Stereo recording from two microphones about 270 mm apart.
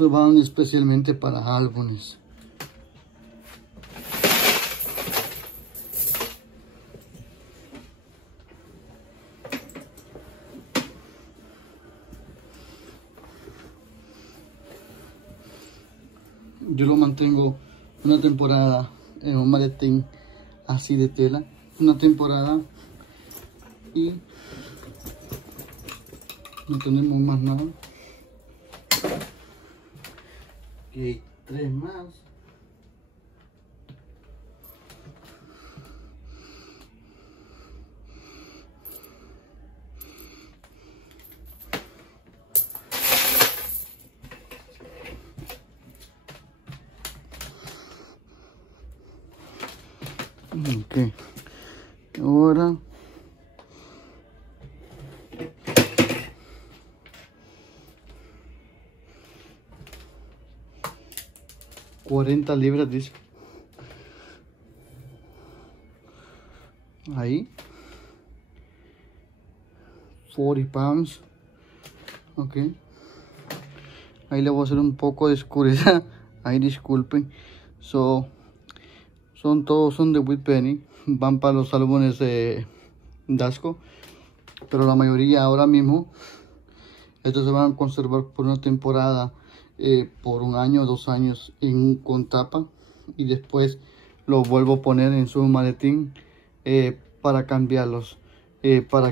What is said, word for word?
Van especialmente para álbumes. Yo lo mantengo una temporada en un maletín así de tela, una temporada, y no tenemos más nada. Aquí hay tres más. Ok, ahora cuarenta libras dice ahí, cuarenta pounds. Ok, ahí le voy a hacer un poco de oscuridad, ahí disculpen. So Son todos son de Whitpenny, van para los álbumes de Dasco, pero la mayoría ahora mismo, estos se van a conservar por una temporada, eh, por un año o dos años en, con tapa, y después los vuelvo a poner en su maletín eh, para cambiarlos, eh, para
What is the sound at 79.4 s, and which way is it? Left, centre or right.
Speech, centre.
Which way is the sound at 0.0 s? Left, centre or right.
Centre.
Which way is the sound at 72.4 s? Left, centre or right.
Centre.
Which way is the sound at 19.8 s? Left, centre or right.
Centre.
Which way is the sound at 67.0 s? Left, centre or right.
Centre.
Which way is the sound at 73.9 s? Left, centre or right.
Centre.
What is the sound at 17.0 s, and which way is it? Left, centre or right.
A man's voice, right.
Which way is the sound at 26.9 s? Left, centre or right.
Right.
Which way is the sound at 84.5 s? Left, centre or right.
Centre.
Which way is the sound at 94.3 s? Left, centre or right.
Centre.